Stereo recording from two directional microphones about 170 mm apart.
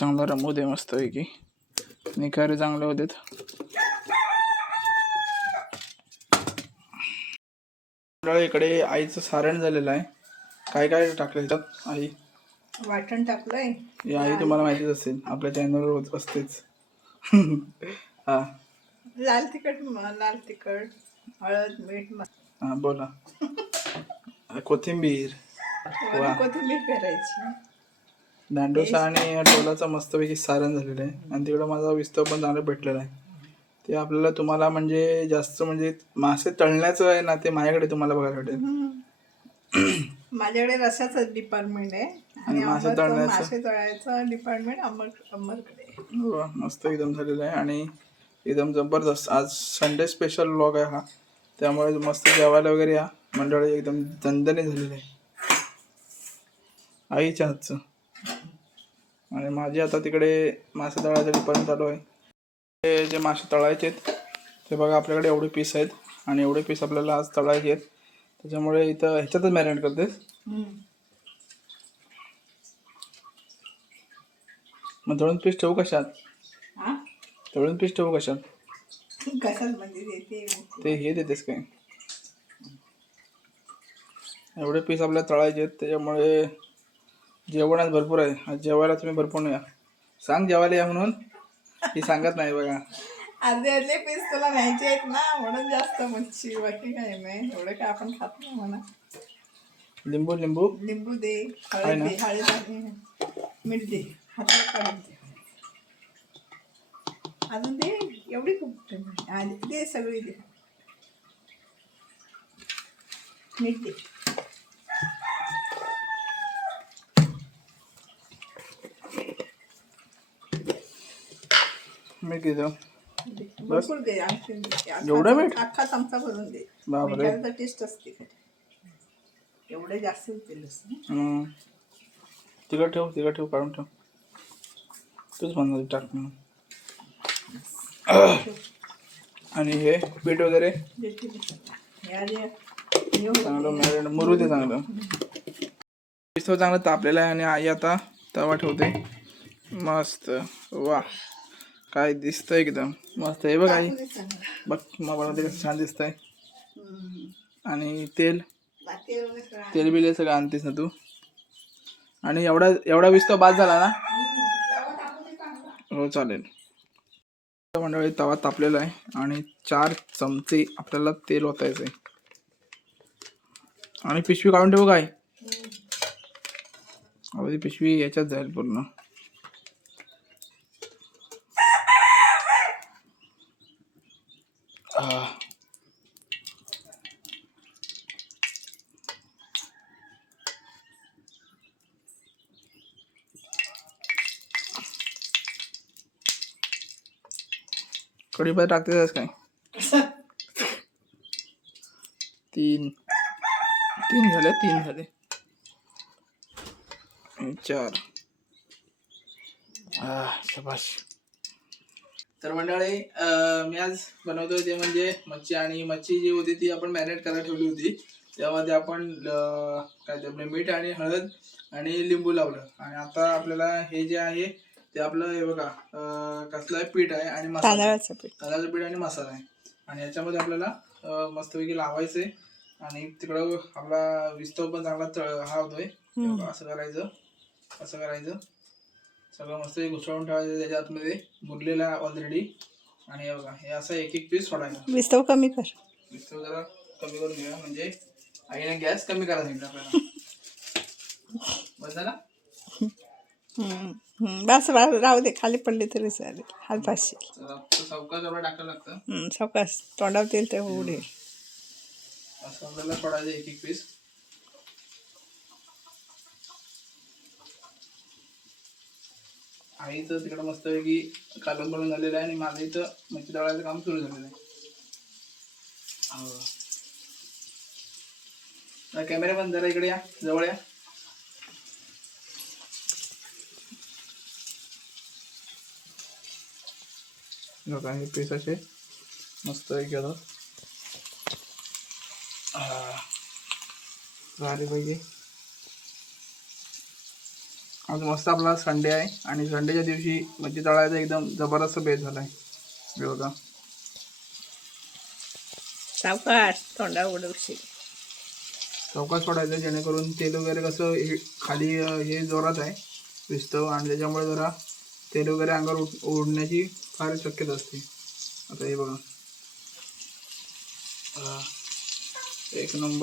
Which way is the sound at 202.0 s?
10° left (ahead or behind).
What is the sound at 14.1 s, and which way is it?
Speech, 10° right (ahead or behind).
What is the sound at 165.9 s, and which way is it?
Speech, 5° left (ahead or behind).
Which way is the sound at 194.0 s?
5° left (ahead or behind).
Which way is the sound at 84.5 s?
Centre (ahead or behind).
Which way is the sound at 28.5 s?
5° right (ahead or behind).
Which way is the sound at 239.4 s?
5° right (ahead or behind).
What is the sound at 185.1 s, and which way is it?
Speech, 35° left (ahead or behind).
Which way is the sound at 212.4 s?
Centre (ahead or behind).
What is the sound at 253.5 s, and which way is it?
Speech, 10° right (ahead or behind).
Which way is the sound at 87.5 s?
Centre (ahead or behind).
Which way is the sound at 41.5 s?
90° right.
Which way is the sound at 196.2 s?
10° left (ahead or behind).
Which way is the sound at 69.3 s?
5° right (ahead or behind).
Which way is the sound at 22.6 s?
10° right (ahead or behind).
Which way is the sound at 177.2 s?
5° left (ahead or behind).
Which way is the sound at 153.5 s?
10° left (ahead or behind).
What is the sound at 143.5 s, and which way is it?
Speech, 5° left (ahead or behind).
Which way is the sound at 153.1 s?
15° right (ahead or behind).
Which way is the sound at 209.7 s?
15° left (ahead or behind).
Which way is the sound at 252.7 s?
10° right (ahead or behind).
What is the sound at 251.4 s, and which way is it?
Speech, 10° right (ahead or behind).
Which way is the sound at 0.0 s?
5° left (ahead or behind).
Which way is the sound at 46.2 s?
Centre (ahead or behind).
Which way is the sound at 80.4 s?
Centre (ahead or behind).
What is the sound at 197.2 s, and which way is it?
Drip, 10° left (ahead or behind).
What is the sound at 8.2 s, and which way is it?
Speech, 5° right (ahead or behind).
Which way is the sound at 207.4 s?
Centre (ahead or behind).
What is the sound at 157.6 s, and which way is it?
Speech, 20° left (ahead or behind).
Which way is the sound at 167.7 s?
5° left (ahead or behind).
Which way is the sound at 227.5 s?
10° right (ahead or behind).